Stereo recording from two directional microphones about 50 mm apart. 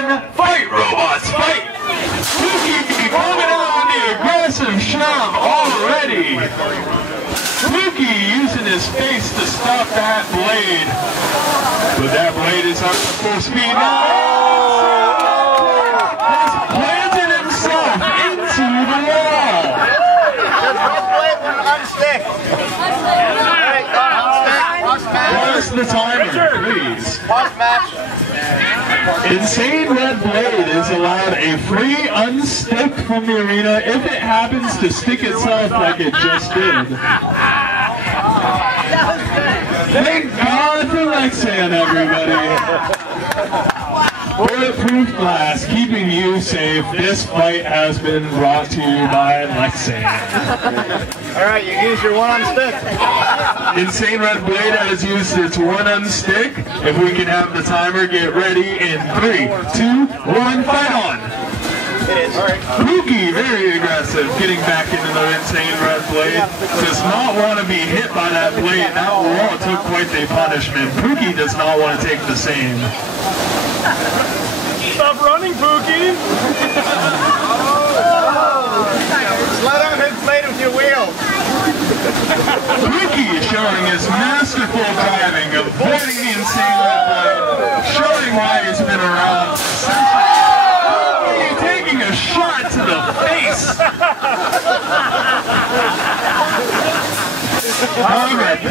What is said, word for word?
Fight, robots, fight! Mookie coming on the aggressive shove already. Mookie using his face to stop that blade. But that blade is up to full speed now. Has planted himself into the wall. Unstick. Pause the timer, please. Pause match. Insane Red Blade is allowed a free unstick from the arena if it happens to stick itself like it just did. Thank God for Lexan, everybody. Bulletproof glass, keeping you safe. This fight has been brought to you by Lexan. Alright, you use your one unstick. Insane Red Blade has used its one unstick. If we can have the timer get ready in three, two, one, fight on! Mookie, very aggressive, getting back into the Insane Red Blade. Does not want to be hit by that blade. That wall took quite the punishment. Mookie does not want to take the same. Stop running, Pookie! Let him hit blade with your wheel. Pookie showing his masterful driving, avoiding the Insane Red Blade, showing why he's been around. Pookie taking a shot to the face. All right.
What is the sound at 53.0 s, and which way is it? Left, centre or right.
Speech, left.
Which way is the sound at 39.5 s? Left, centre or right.
Left.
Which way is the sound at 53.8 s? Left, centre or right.
Left.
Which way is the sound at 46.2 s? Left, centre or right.
Left.